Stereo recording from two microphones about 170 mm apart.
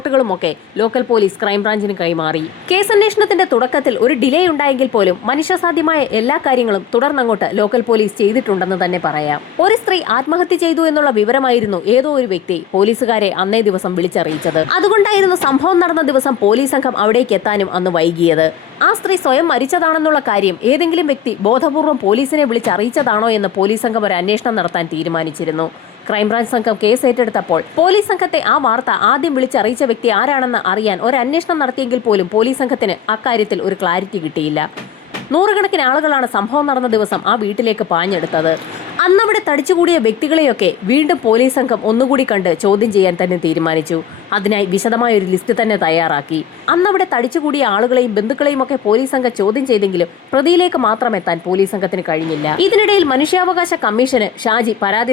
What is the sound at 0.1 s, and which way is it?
A woman's voice, 30° left (ahead or behind).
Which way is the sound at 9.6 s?
40° left (ahead or behind).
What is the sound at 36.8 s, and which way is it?
A woman's voice, 30° left (ahead or behind).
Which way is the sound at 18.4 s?
40° left (ahead or behind).